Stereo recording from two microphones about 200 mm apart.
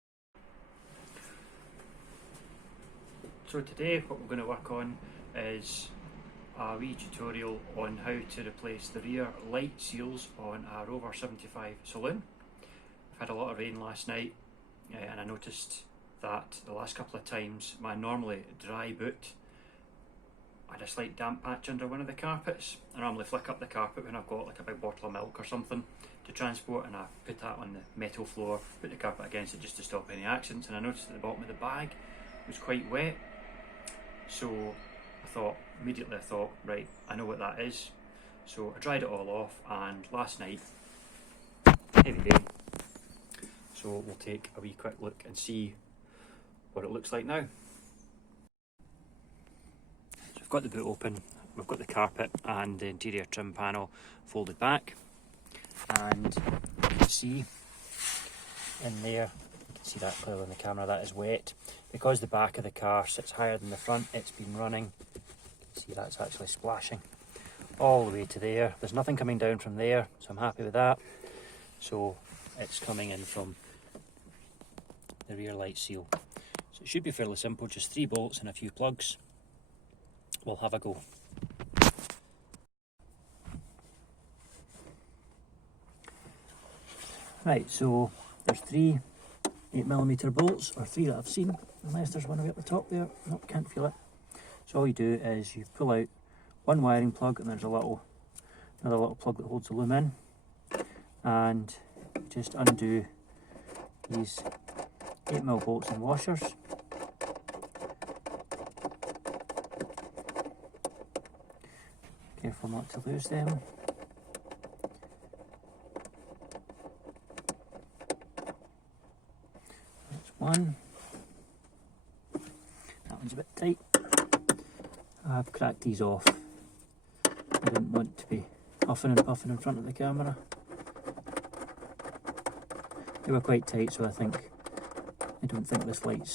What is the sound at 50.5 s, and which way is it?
Speech, 5° left (ahead or behind).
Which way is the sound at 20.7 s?
5° right (ahead or behind).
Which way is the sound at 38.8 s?
5° right (ahead or behind).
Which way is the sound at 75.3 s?
35° left (ahead or behind).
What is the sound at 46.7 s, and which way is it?
Speech, 5° right (ahead or behind).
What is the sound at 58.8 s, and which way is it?
Speech, 20° left (ahead or behind).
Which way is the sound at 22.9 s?
Centre (ahead or behind).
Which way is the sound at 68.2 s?
5° left (ahead or behind).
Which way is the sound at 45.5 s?
5° right (ahead or behind).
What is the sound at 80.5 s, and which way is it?
Speech, 35° left (ahead or behind).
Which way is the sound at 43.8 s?
Centre (ahead or behind).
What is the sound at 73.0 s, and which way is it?
Speech, 30° left (ahead or behind).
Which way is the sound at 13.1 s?
5° right (ahead or behind).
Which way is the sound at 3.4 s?
10° right (ahead or behind).